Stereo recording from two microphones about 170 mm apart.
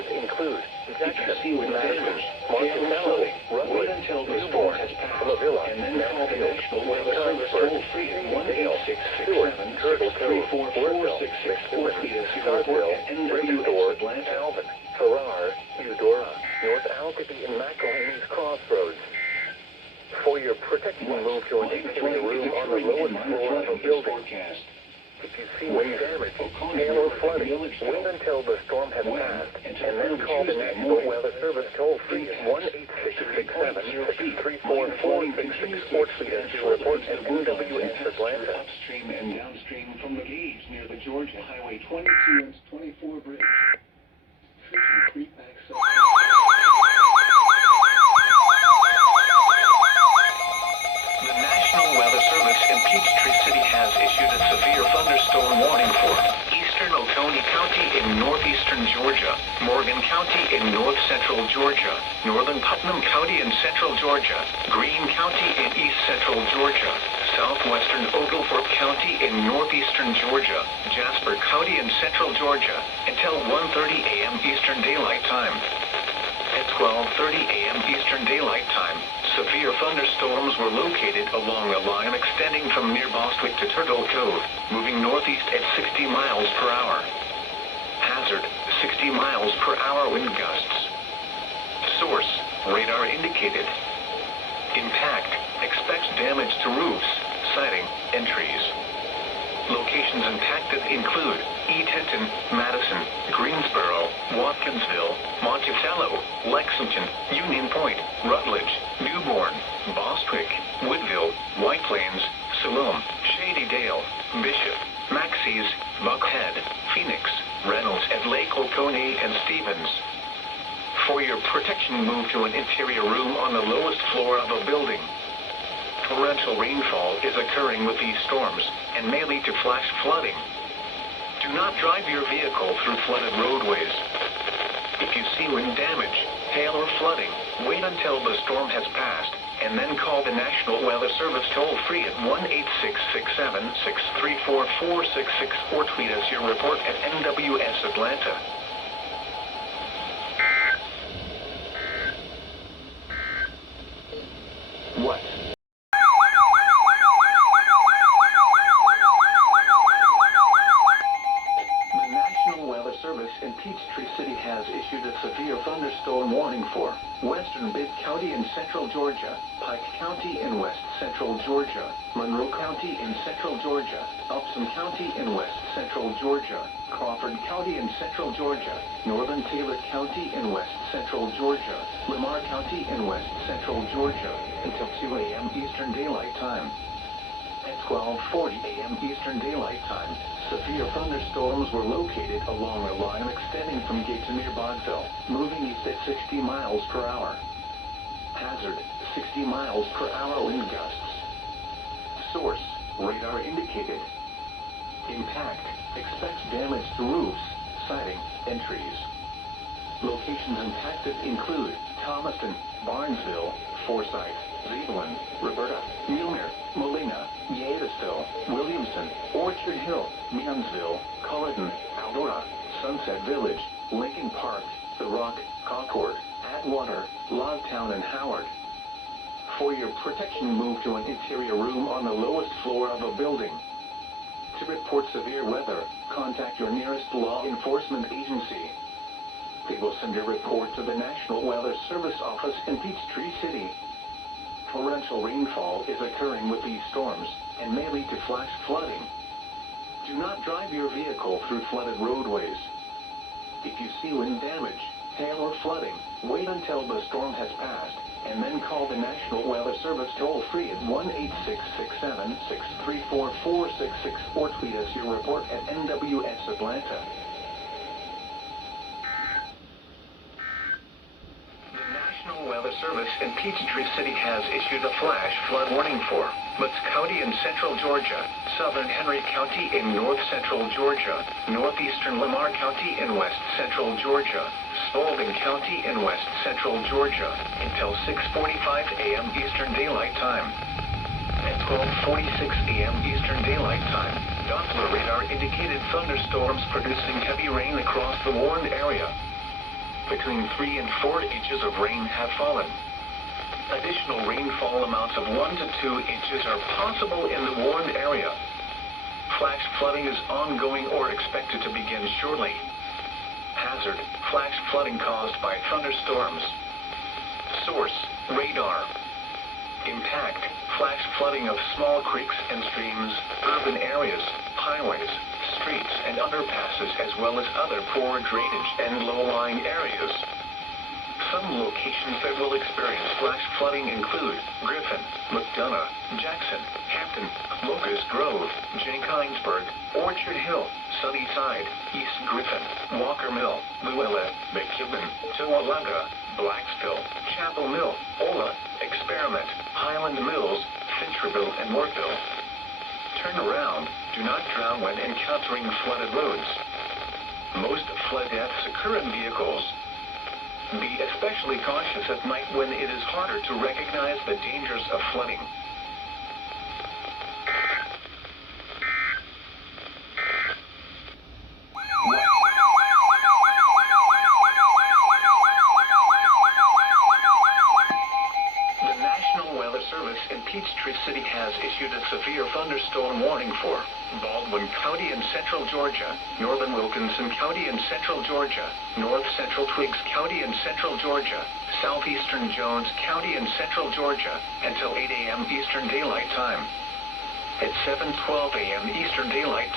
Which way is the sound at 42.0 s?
25° right (ahead or behind).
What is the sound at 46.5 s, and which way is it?
Car alarm, 30° right (ahead or behind).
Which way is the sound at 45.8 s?
30° right (ahead or behind).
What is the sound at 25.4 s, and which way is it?
Speech, 30° right (ahead or behind).